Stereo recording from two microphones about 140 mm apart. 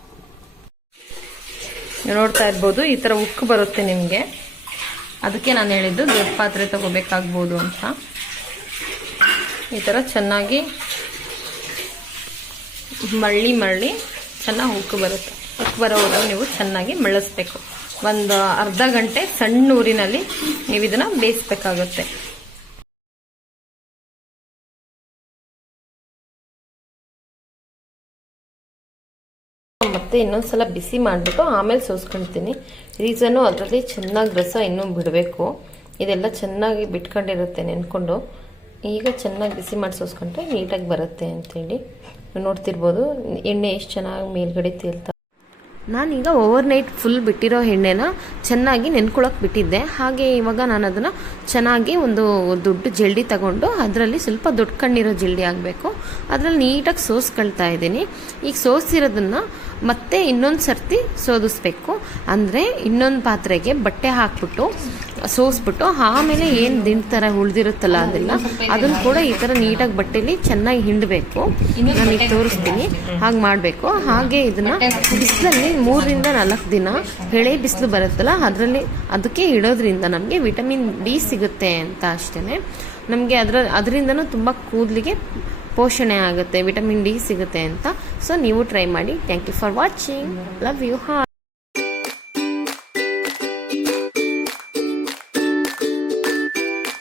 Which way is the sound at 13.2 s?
15° left (ahead or behind).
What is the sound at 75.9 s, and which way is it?
A woman's voice, 15° right (ahead or behind).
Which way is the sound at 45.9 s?
15° right (ahead or behind).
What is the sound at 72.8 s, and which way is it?
A woman's voice, 15° right (ahead or behind).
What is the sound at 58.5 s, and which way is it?
A woman's voice, centre (ahead or behind).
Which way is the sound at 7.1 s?
5° left (ahead or behind).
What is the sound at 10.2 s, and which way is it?
Speech, 20° left (ahead or behind).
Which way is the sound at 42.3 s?
Centre (ahead or behind).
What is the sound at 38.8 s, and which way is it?
A woman's voice, centre (ahead or behind).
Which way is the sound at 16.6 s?
10° left (ahead or behind).